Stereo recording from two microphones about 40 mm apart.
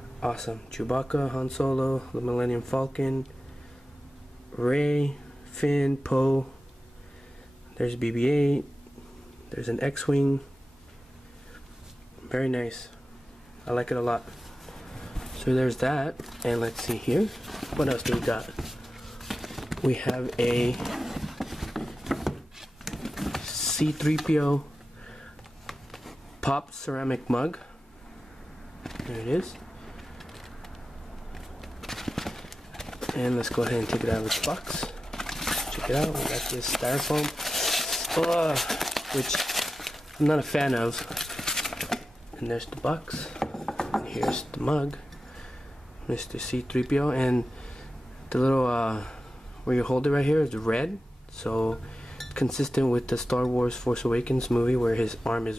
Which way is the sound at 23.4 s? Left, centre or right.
Centre.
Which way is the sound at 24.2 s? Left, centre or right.
Centre.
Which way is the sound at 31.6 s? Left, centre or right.
Centre.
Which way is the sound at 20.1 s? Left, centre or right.
Centre.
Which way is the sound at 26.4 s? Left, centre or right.
Centre.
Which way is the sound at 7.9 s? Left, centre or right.
Centre.